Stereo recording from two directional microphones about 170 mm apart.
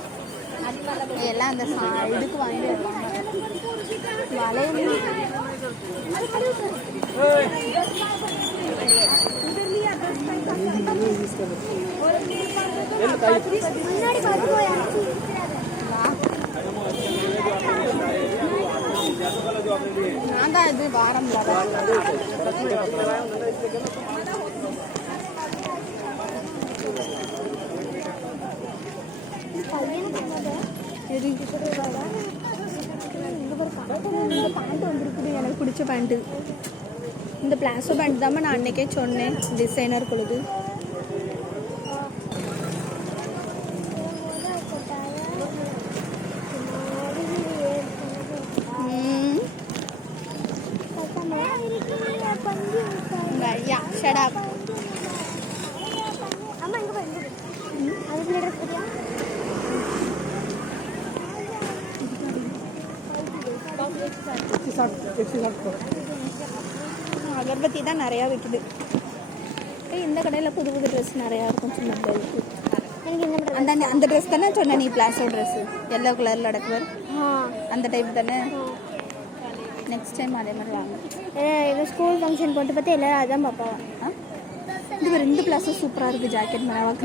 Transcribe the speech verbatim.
எல்லாம் அந்த இதுக்கு வாங்கிடுவாங்க. வளையல் நான் தான் இது வாரம் பேண்ட் வந்துருக்குது. எனக்கு பிடிச்ச பேண்ட்டு இந்த பிளாசோ பேண்ட் தான் நான் அன்னைக்கே சொன்னேன். டிசைனர் கொழுது அகர்பத்தி தான் நிறையா விற்குது. இந்த கடையில் புது புது ட்ரெஸ் நிறையா இருக்கும். சின்ன பிள்ளைகளுக்கு அந்த அந்த ட்ரெஸ் தானே சொன்ன நீ, பிளாசோ ட்ரெஸ்ஸு எல்லோ கலரில் அடக்குவர் அந்த டைப் தானே. நெக்ஸ்ட் டைம் அதே மாதிரி வாங்க. ஏதோ ஸ்கூல் ஃபங்க்ஷன் போட்டு பார்த்து எல்லோரும் அதான் பார்ப்பா. இது ஒரு ரெண்டு பிளாஸும் சூப்பராக இருக்குது. ஜாக்கெட் மேலே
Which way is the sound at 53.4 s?
45° left (ahead or behind).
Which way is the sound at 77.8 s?
60° left (ahead or behind).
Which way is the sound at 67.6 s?
40° left (ahead or behind).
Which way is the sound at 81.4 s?
55° left (ahead or behind).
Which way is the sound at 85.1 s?
65° left (ahead or behind).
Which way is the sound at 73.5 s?
55° left (ahead or behind).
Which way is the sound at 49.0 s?
55° left (ahead or behind).